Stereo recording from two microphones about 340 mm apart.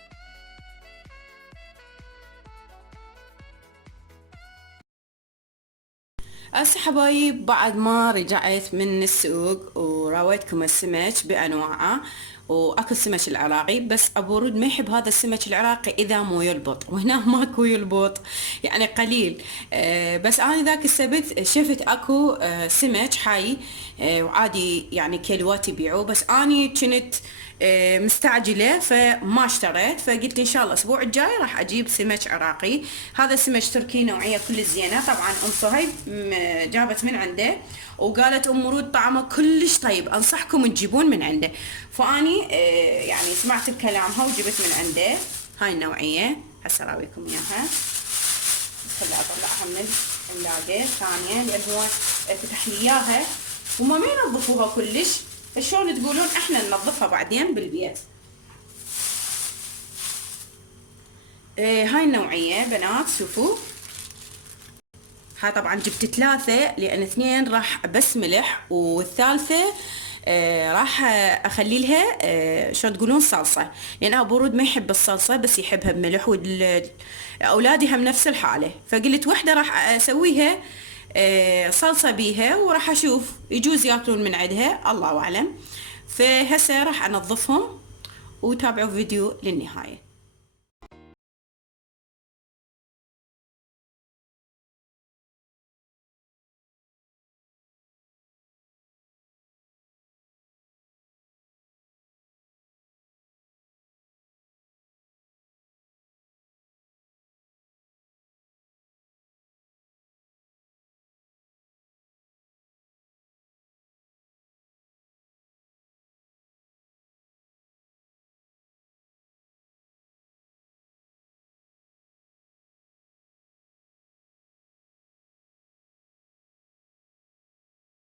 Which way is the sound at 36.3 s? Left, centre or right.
Right.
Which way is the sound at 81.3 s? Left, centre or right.
Right.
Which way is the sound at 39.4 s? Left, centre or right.
Right.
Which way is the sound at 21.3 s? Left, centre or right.
Centre.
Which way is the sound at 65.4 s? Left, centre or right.
Right.